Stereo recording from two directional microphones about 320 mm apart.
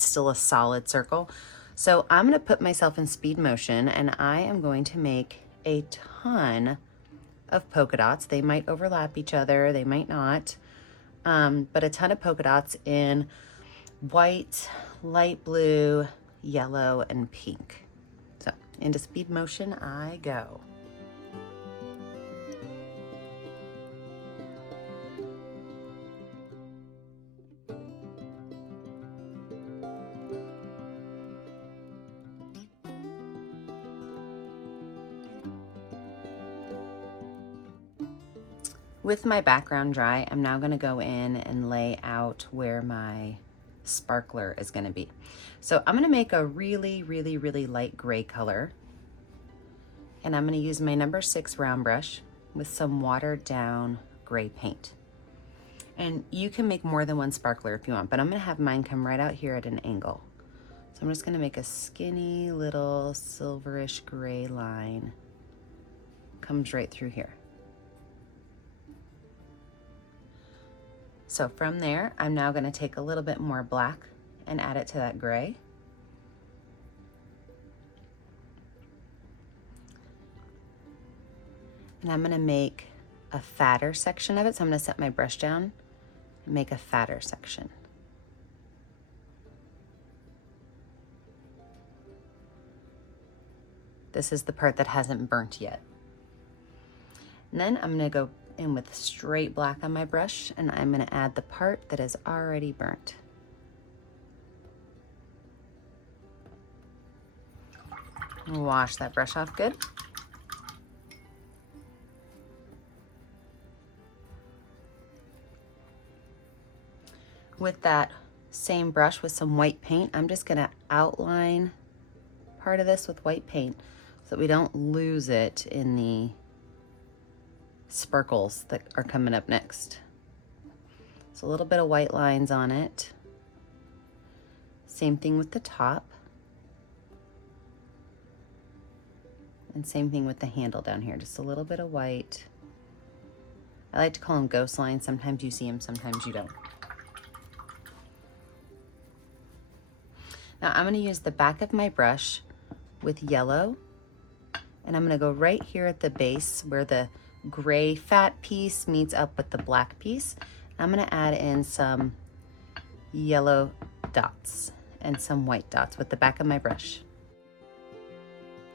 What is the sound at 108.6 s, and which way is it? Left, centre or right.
Speech, centre.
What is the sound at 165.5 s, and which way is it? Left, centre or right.
Speech, left.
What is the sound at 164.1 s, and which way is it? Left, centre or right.
Music, left.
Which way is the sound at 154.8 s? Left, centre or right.
Left.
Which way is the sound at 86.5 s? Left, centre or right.
Left.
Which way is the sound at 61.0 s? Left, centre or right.
Left.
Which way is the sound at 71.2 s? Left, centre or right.
Centre.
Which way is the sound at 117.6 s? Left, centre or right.
Centre.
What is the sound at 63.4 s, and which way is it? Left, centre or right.
Speech, left.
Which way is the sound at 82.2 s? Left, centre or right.
Left.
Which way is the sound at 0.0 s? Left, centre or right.
Left.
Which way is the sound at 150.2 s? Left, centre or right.
Centre.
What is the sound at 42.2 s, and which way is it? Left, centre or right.
Speech, centre.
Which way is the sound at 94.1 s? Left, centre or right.
Left.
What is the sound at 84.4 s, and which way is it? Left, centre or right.
Speech, left.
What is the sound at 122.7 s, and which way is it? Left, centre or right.
A woman's voice, left.